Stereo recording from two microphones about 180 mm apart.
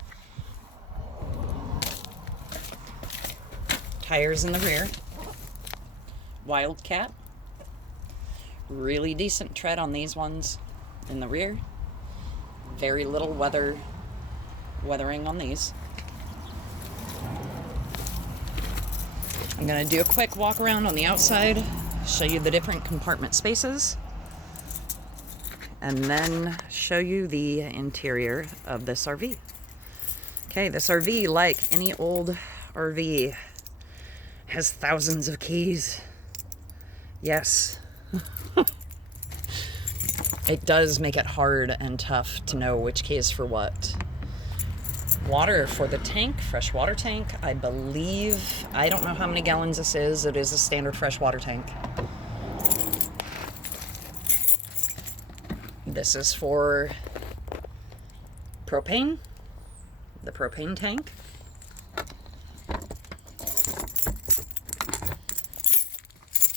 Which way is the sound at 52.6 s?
5° right (ahead or behind).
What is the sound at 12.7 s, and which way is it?
Speech, 30° right (ahead or behind).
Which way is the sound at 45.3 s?
30° right (ahead or behind).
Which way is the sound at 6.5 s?
30° right (ahead or behind).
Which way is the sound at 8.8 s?
40° right (ahead or behind).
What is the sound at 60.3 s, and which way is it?
Speech, 30° right (ahead or behind).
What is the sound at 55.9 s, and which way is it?
Speech, 30° right (ahead or behind).